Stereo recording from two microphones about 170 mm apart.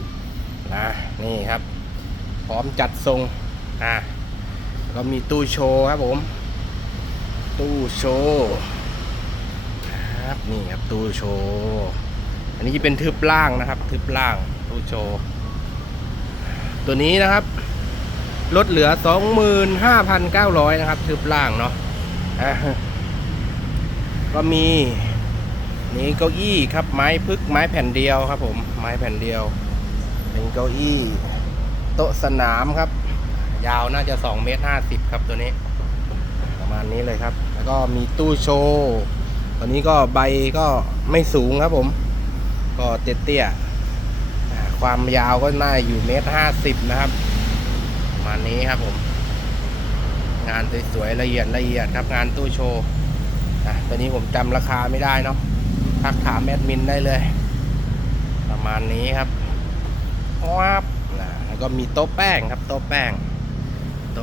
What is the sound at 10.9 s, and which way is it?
Speech, 5° left (ahead or behind).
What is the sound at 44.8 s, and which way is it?
Speech, 20° right (ahead or behind).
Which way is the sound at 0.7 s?
20° right (ahead or behind).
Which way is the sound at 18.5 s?
10° left (ahead or behind).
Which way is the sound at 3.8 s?
10° right (ahead or behind).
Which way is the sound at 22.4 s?
10° right (ahead or behind).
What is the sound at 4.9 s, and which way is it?
Speech, 10° left (ahead or behind).